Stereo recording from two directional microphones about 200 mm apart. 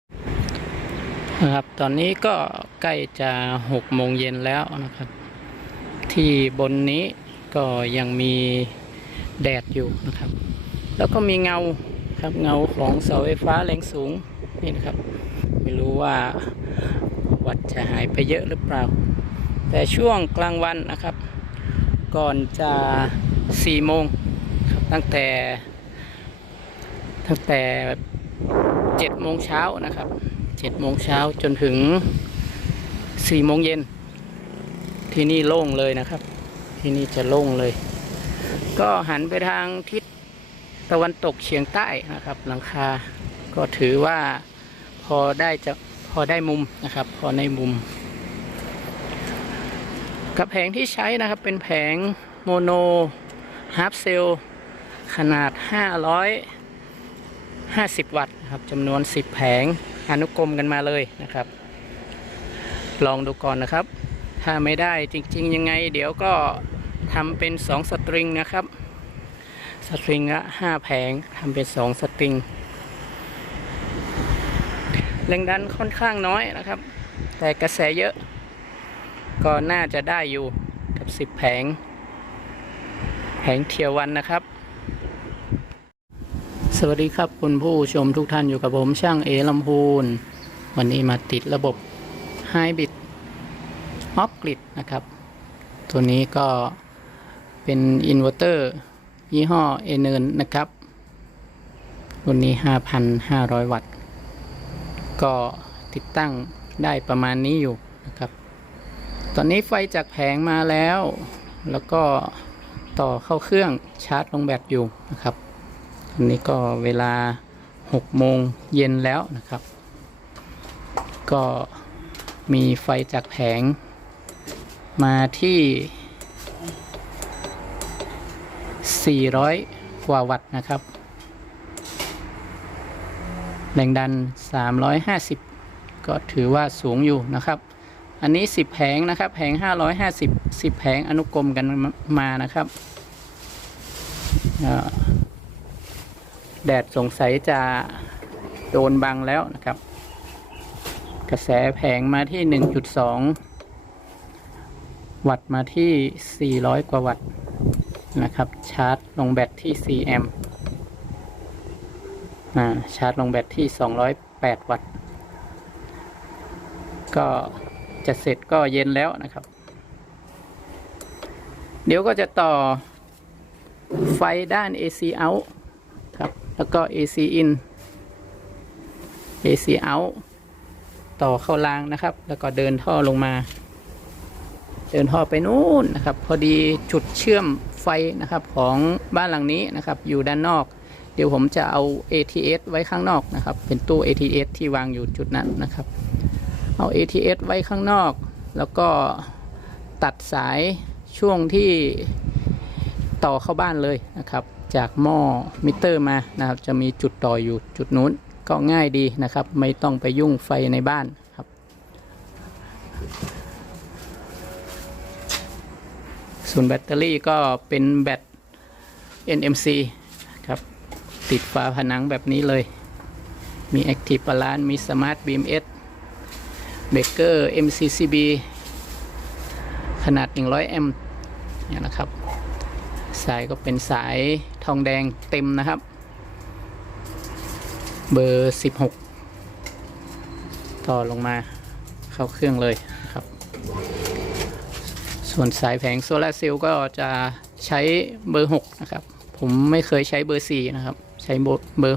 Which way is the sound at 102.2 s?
5° left (ahead or behind).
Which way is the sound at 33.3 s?
10° left (ahead or behind).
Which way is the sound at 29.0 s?
10° left (ahead or behind).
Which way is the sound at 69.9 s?
5° left (ahead or behind).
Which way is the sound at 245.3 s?
5° left (ahead or behind).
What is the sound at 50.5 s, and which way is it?
Speech, 5° left (ahead or behind).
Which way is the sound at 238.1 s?
Centre (ahead or behind).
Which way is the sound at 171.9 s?
5° left (ahead or behind).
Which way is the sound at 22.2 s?
25° left (ahead or behind).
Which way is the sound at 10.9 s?
15° left (ahead or behind).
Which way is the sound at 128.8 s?
5° left (ahead or behind).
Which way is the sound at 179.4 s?
5° left (ahead or behind).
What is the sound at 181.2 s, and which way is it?
Speech, centre (ahead or behind).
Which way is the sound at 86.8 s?
10° left (ahead or behind).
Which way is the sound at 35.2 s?
5° left (ahead or behind).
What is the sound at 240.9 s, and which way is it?
Speech, 5° right (ahead or behind).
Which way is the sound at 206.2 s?
20° left (ahead or behind).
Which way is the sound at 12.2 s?
25° left (ahead or behind).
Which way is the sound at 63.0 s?
10° left (ahead or behind).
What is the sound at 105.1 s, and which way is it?
Speech, 5° left (ahead or behind).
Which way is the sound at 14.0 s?
20° right (ahead or behind).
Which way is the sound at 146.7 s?
5° left (ahead or behind).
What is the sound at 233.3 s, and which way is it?
Speech, centre (ahead or behind).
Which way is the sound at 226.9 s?
Centre (ahead or behind).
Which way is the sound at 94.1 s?
5° left (ahead or behind).